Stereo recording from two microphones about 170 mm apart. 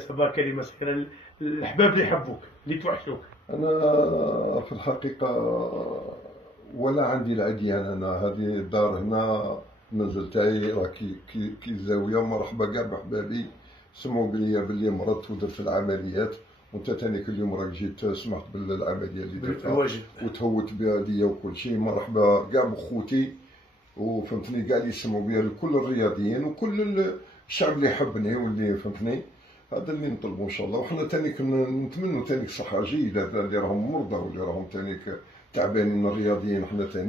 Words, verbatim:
صباح كلمة سخيرة الأحباب اللي يحبوك اللي توحشوك. أنا في الحقيقة ولا عندي العديان، أنا هذه الدار هنا منزل تاعي راه كي كي كي زاوية. مرحبا كاع بحبابي، سمعوا بليا باللي مرضت ودرت العمليات، وانت تاني كل يوم راك جيت سمحت بالعملية اللي درتها وتهوت بها ليا وكل شيء. مرحبا كاع بخوتي وفهمتني كاع اللي يسمعوا بها، لكل الرياضيين وكل الشعب اللي يحبني واللي فهمتني. هذا اللي نطلبوا ان شاء الله. وحنا تانيك نتمنوا تانيك صحه جيده اللي راهم مرضى واللي راهم تانيك تعبانين الرياضيين. حنا تاني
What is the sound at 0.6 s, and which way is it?
Speech, 35° left (ahead or behind).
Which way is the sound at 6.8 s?
30° left (ahead or behind).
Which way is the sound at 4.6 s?
30° left (ahead or behind).